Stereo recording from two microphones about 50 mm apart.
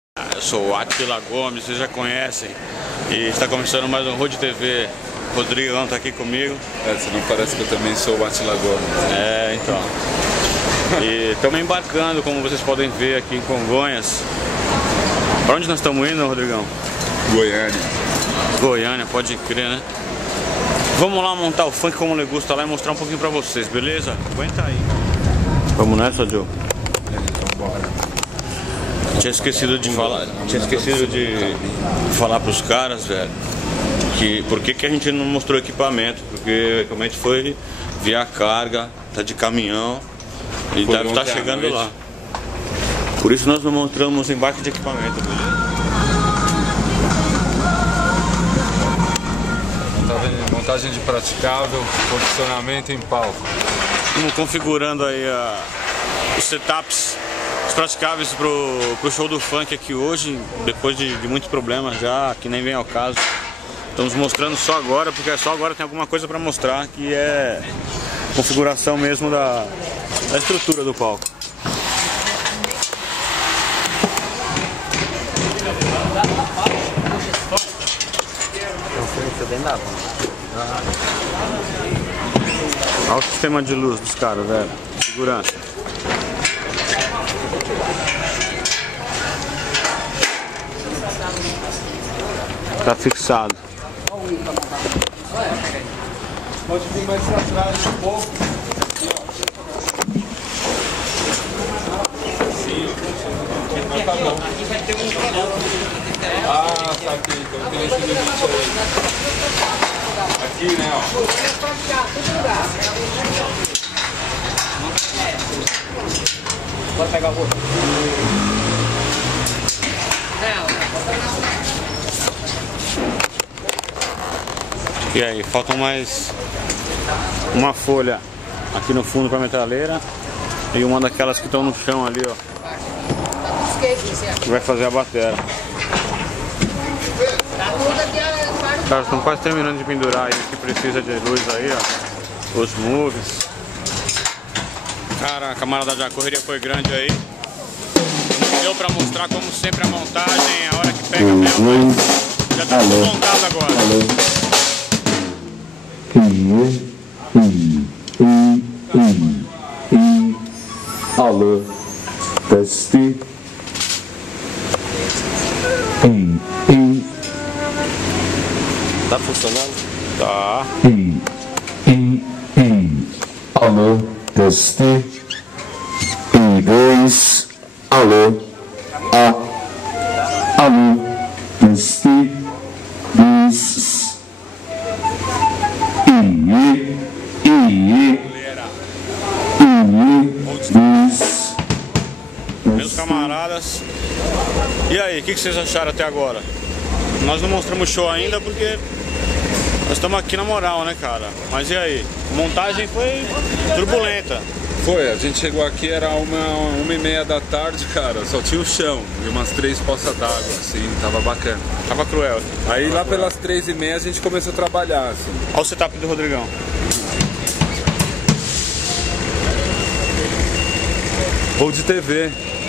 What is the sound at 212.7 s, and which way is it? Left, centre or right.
Speech, right.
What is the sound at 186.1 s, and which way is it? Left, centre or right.
Music, right.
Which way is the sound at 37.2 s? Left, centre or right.
Right.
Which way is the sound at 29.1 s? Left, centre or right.
Centre.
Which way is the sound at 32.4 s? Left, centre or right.
Centre.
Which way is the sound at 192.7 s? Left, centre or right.
Centre.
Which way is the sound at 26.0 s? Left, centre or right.
Right.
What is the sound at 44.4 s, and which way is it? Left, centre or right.
Speech, centre.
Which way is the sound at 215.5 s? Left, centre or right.
Centre.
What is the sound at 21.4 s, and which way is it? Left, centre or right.
Speech, centre.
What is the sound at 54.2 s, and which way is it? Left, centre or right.
Speech, centre.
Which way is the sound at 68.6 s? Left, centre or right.
Right.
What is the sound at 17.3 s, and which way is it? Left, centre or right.
Speech, centre.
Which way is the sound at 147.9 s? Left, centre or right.
Left.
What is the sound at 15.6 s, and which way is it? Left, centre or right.
Speech, right.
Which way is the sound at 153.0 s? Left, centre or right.
Left.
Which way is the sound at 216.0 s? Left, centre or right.
Right.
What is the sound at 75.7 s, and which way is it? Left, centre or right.
Basketball bounce, left.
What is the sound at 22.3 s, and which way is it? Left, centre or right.
Speech, centre.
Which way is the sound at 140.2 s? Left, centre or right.
Centre.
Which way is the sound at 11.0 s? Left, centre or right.
Centre.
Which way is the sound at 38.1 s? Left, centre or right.
Centre.